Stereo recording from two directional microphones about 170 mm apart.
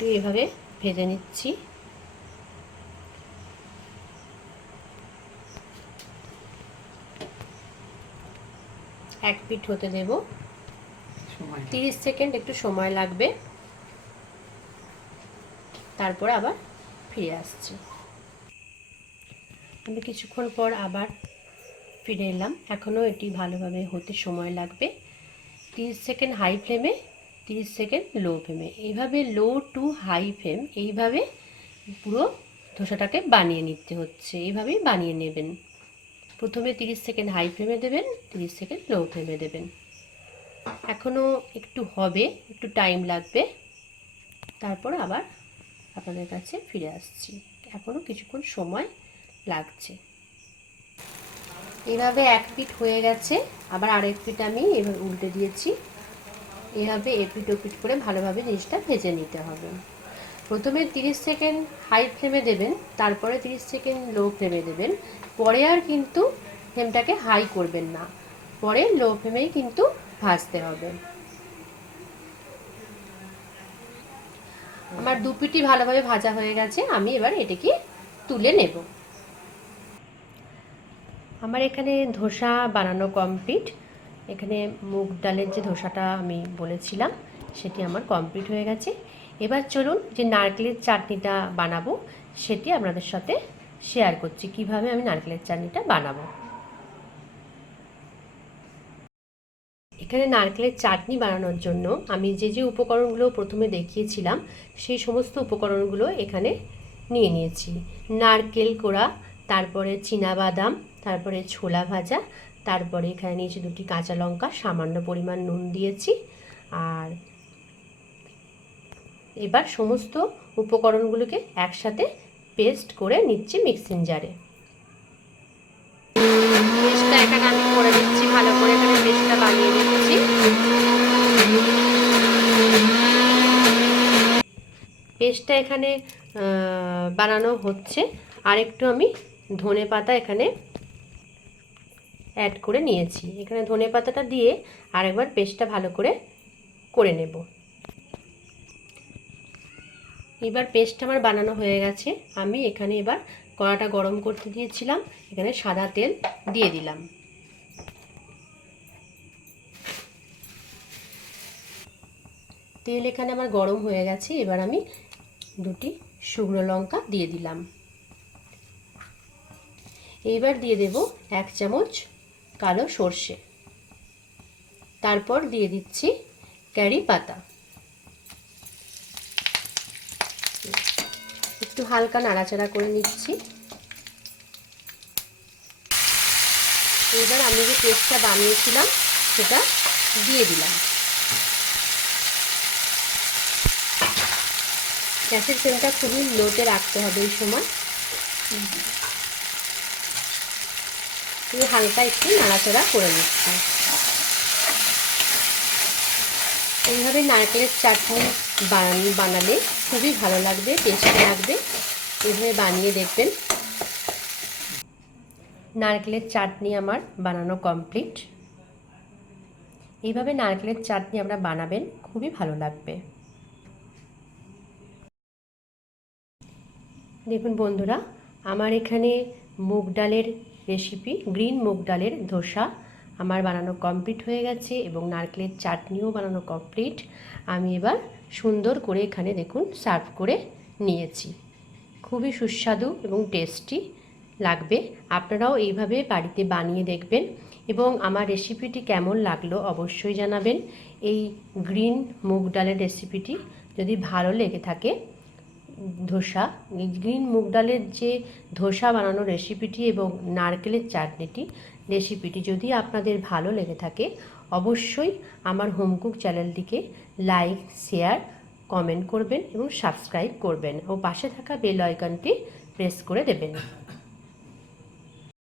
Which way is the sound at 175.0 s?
30° left (ahead or behind).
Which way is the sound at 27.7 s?
25° left (ahead or behind).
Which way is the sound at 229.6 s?
10° left (ahead or behind).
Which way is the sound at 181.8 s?
25° left (ahead or behind).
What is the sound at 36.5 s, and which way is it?
Speech, 30° left (ahead or behind).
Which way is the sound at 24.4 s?
30° left (ahead or behind).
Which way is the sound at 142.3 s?
10° left (ahead or behind).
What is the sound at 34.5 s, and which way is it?
Speech, 25° left (ahead or behind).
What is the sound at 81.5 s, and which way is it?
A woman's voice, 10° left (ahead or behind).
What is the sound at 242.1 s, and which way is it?
A woman's voice, centre (ahead or behind).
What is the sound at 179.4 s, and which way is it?
Frying, 15° right (ahead or behind).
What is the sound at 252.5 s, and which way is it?
A woman's voice, 10° left (ahead or behind).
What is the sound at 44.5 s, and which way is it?
Speech, 30° left (ahead or behind).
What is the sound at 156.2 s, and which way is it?
Speech, 25° right (ahead or behind).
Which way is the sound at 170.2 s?
30° left (ahead or behind).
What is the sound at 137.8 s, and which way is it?
A woman's voice, 5° left (ahead or behind).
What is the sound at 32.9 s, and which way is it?
Speech, 25° left (ahead or behind).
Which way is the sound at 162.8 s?
35° left (ahead or behind).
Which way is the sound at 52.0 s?
20° left (ahead or behind).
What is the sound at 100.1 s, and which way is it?
A woman's voice, 10° left (ahead or behind).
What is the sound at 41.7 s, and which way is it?
Speech, 25° left (ahead or behind).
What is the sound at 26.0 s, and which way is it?
Speech, 25° left (ahead or behind).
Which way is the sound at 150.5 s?
25° left (ahead or behind).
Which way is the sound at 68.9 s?
25° left (ahead or behind).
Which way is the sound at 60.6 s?
20° left (ahead or behind).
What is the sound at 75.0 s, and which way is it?
A woman's voice, 25° left (ahead or behind).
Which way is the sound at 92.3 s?
10° left (ahead or behind).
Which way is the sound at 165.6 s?
15° left (ahead or behind).